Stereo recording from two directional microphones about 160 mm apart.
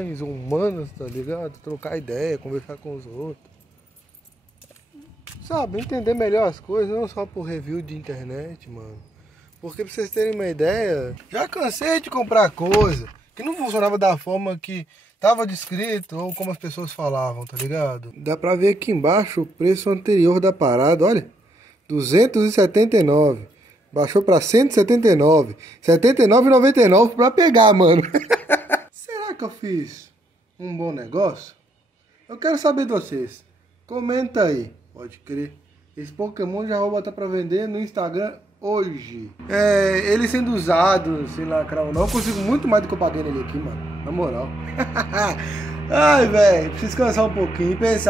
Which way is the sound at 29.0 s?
20° right (ahead or behind).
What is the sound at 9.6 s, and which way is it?
Speech, 5° left (ahead or behind).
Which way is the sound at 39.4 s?
5° left (ahead or behind).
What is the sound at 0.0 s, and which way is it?
Speech, 15° left (ahead or behind).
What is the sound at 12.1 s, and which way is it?
Speech, 10° left (ahead or behind).